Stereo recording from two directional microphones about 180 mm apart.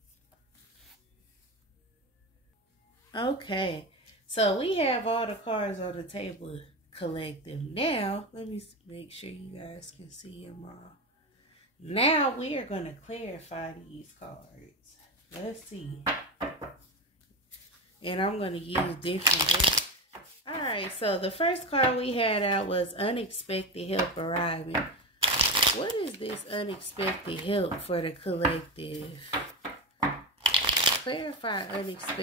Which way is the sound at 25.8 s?
30° left (ahead or behind).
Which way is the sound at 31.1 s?
25° left (ahead or behind).